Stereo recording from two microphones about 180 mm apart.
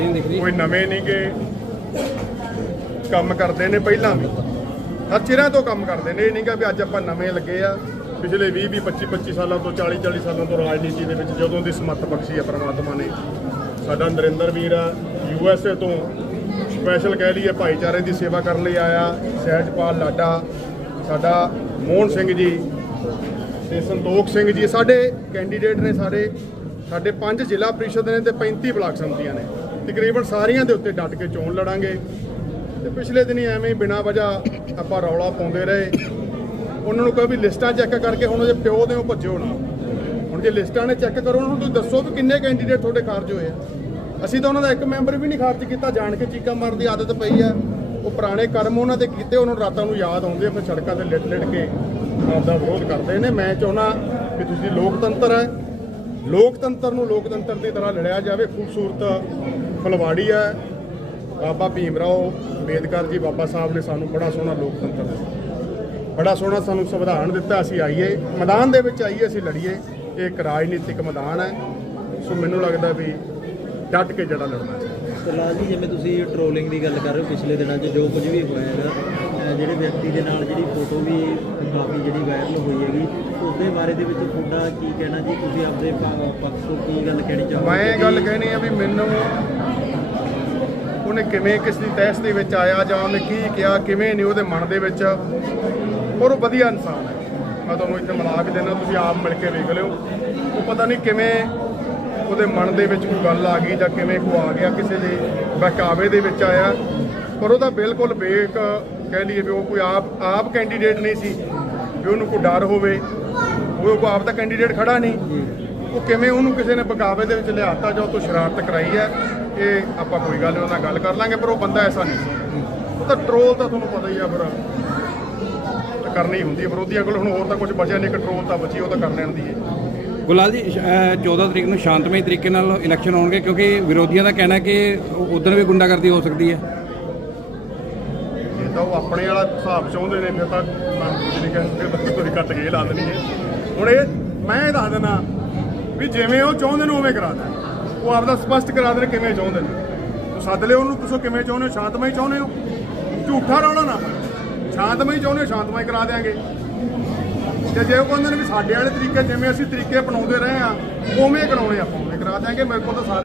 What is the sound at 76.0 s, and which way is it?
A man's voice, 60° left (ahead or behind).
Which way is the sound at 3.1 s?
Centre (ahead or behind).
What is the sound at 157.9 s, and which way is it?
A man's voice, 10° right (ahead or behind).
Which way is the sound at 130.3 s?
50° right (ahead or behind).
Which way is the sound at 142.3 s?
10° right (ahead or behind).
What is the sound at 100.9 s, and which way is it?
Speech, 5° right (ahead or behind).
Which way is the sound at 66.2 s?
Centre (ahead or behind).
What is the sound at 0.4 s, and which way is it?
Speech, 5° right (ahead or behind).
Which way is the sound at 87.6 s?
5° right (ahead or behind).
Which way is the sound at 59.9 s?
Centre (ahead or behind).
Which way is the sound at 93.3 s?
Centre (ahead or behind).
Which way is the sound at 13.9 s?
5° right (ahead or behind).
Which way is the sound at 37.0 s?
5° right (ahead or behind).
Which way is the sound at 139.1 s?
5° right (ahead or behind).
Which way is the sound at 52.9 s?
5° right (ahead or behind).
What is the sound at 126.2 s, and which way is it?
Speech, 5° right (ahead or behind).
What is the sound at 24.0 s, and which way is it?
Speech, centre (ahead or behind).